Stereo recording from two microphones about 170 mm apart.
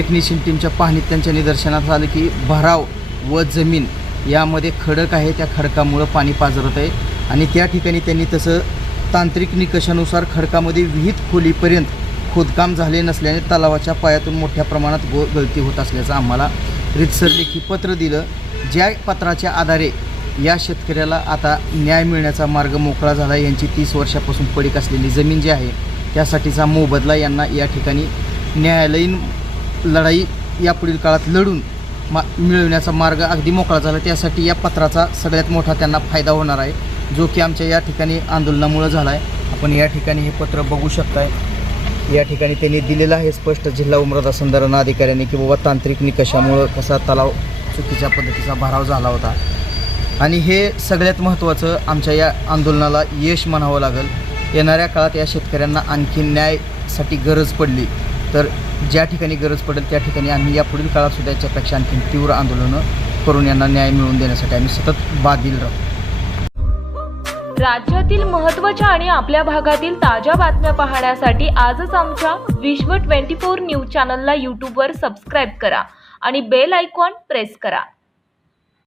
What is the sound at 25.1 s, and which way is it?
Speech, 30° right (ahead or behind).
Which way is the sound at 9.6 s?
25° right (ahead or behind).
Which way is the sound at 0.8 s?
30° right (ahead or behind).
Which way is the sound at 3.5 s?
30° right (ahead or behind).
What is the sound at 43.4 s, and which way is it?
Speech, 20° right (ahead or behind).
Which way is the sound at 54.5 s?
25° right (ahead or behind).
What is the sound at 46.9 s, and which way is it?
Speech, 15° right (ahead or behind).